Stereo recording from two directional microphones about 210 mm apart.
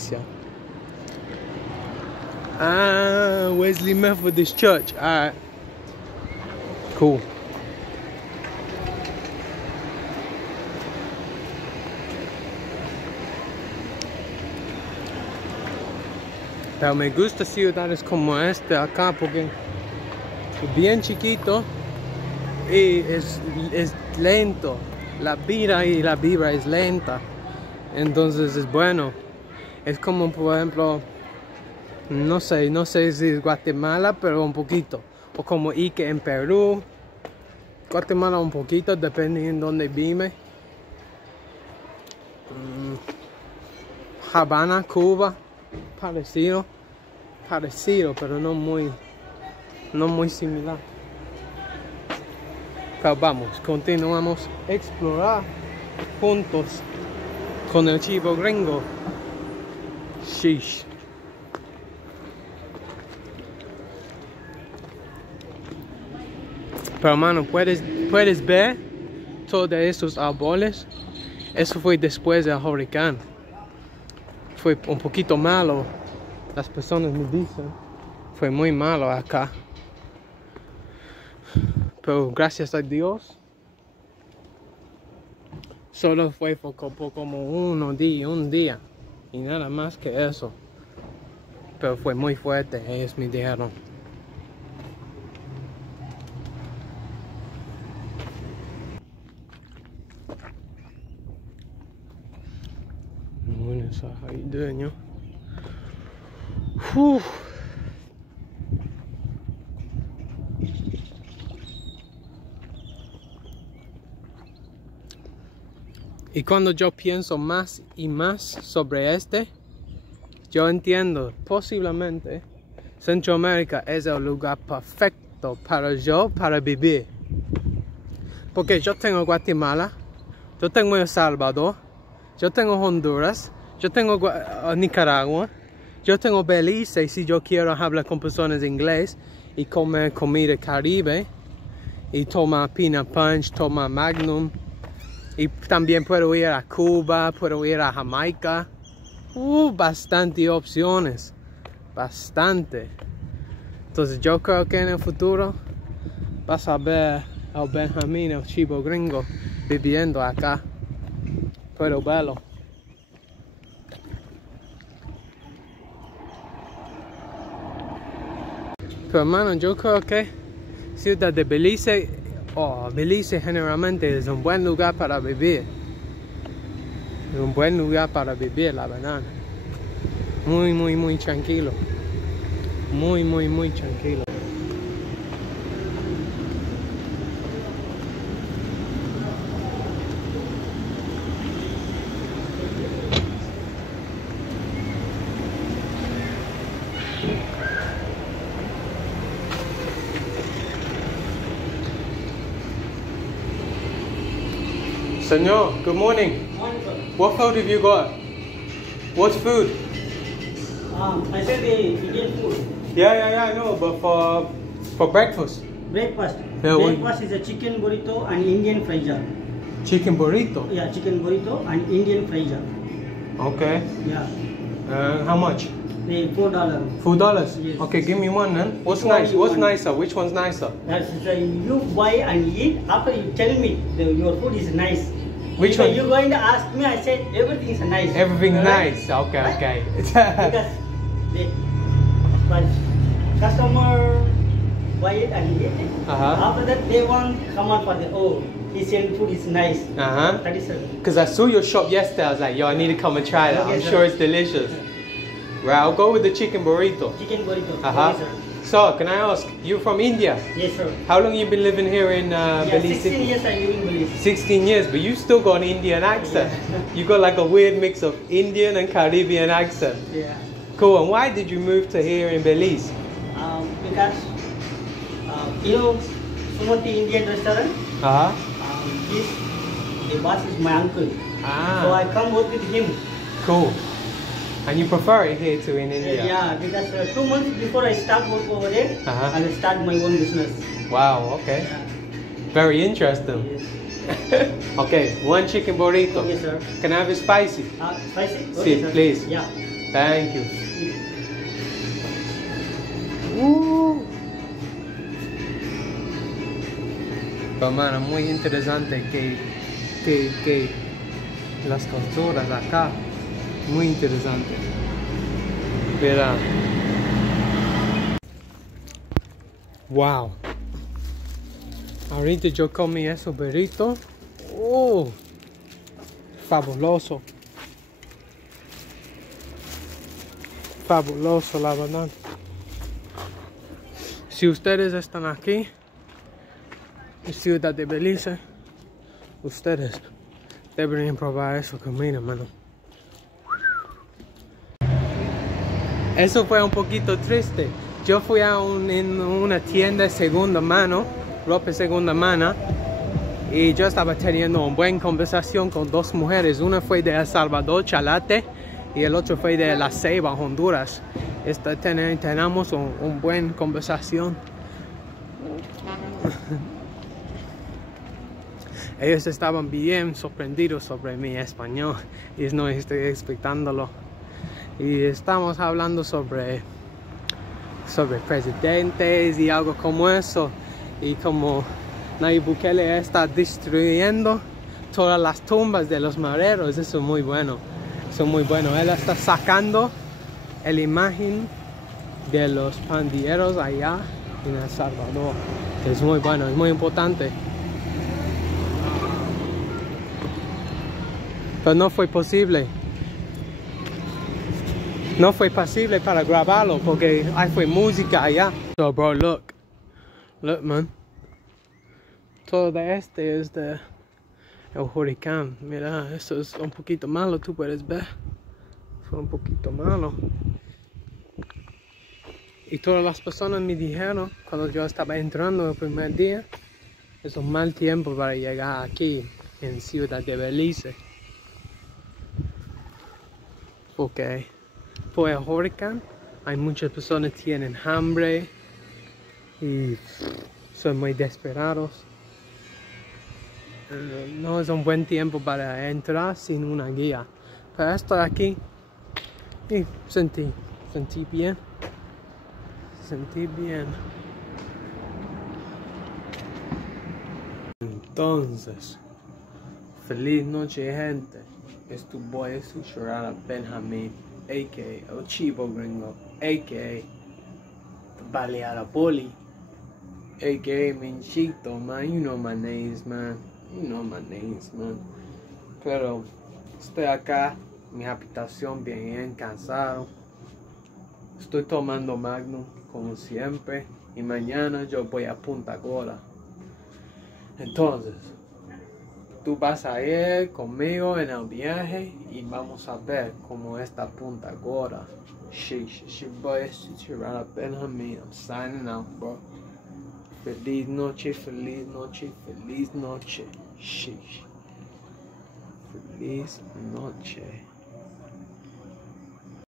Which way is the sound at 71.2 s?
Centre (ahead or behind).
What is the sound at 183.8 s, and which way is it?
Speech, 40° left (ahead or behind).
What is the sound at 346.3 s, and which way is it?
Speech, 15° left (ahead or behind).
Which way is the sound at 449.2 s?
10° left (ahead or behind).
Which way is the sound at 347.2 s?
15° left (ahead or behind).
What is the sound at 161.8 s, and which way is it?
Speech, 15° left (ahead or behind).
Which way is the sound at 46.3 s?
20° left (ahead or behind).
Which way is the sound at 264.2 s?
Centre (ahead or behind).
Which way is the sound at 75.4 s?
15° left (ahead or behind).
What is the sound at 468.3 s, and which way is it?
Speech, 15° left (ahead or behind).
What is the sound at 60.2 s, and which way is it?
Speech, 15° left (ahead or behind).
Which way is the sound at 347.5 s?
15° left (ahead or behind).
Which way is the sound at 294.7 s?
15° right (ahead or behind).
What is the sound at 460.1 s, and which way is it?
Speech, 10° left (ahead or behind).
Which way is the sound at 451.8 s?
10° left (ahead or behind).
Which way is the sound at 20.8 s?
20° left (ahead or behind).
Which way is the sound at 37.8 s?
15° left (ahead or behind).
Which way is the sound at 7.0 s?
5° left (ahead or behind).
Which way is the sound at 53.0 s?
10° left (ahead or behind).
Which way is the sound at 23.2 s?
20° left (ahead or behind).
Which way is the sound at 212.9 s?
15° right (ahead or behind).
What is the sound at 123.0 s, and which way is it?
Speech, 10° left (ahead or behind).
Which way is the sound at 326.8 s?
30° left (ahead or behind).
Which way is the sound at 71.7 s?
Centre (ahead or behind).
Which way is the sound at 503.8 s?
35° right (ahead or behind).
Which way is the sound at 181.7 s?
60° left (ahead or behind).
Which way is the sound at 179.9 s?
55° left (ahead or behind).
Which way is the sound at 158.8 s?
10° left (ahead or behind).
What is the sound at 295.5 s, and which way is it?
Speech, centre (ahead or behind).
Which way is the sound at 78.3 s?
Centre (ahead or behind).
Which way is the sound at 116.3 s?
60° left (ahead or behind).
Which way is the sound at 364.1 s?
15° left (ahead or behind).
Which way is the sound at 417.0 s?
5° left (ahead or behind).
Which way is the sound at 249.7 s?
Centre (ahead or behind).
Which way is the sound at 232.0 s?
Centre (ahead or behind).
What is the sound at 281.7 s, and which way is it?
Speech, centre (ahead or behind).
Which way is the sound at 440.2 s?
15° left (ahead or behind).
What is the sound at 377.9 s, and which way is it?
Speech, 15° left (ahead or behind).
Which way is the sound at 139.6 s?
20° left (ahead or behind).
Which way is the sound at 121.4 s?
20° left (ahead or behind).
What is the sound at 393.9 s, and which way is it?
Speech, 15° left (ahead or behind).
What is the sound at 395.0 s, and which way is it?
Speech, 15° left (ahead or behind).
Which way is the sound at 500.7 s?
5° left (ahead or behind).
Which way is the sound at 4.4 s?
20° left (ahead or behind).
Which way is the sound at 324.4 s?
15° left (ahead or behind).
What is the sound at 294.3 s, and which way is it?
Speech, centre (ahead or behind).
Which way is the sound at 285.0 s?
15° right (ahead or behind).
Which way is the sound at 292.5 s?
Centre (ahead or behind).